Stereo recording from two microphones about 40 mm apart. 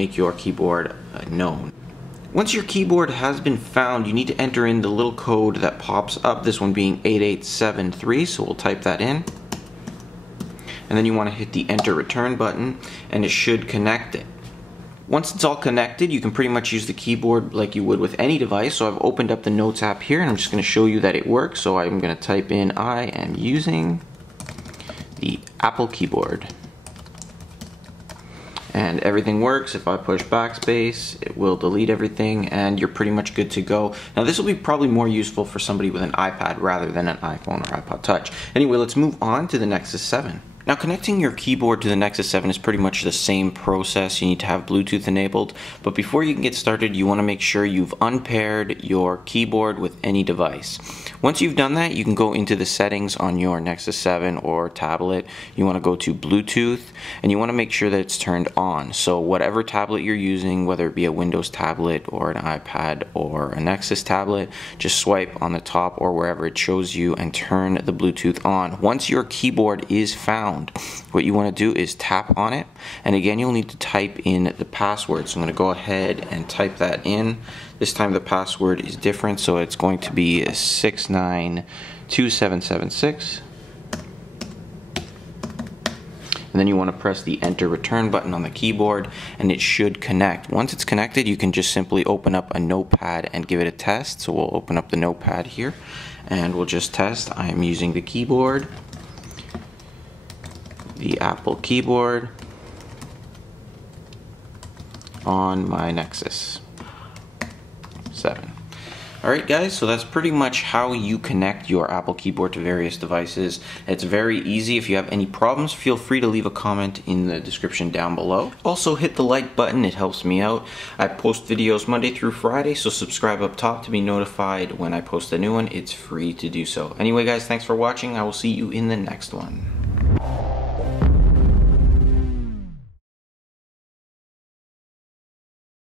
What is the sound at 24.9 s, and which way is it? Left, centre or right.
Typing, right.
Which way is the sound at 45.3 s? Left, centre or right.
Centre.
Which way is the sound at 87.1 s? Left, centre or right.
Right.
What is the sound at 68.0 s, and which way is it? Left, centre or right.
Speech, centre.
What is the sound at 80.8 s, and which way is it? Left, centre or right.
Speech, centre.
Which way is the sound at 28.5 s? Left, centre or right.
Centre.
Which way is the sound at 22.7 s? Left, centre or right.
Right.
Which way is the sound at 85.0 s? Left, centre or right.
Centre.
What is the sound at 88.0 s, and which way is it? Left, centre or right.
Speech, centre.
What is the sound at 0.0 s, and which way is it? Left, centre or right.
Speech, centre.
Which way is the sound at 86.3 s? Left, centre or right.
Right.